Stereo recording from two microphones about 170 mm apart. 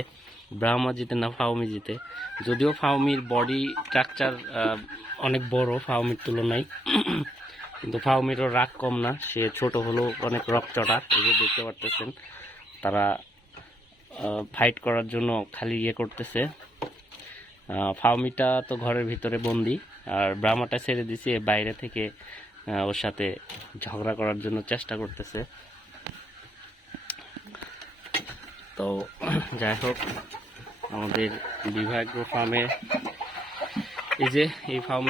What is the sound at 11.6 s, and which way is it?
Speech, 15° left (ahead or behind).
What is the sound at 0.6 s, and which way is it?
Speech, 5° left (ahead or behind).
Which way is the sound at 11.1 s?
25° left (ahead or behind).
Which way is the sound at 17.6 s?
10° left (ahead or behind).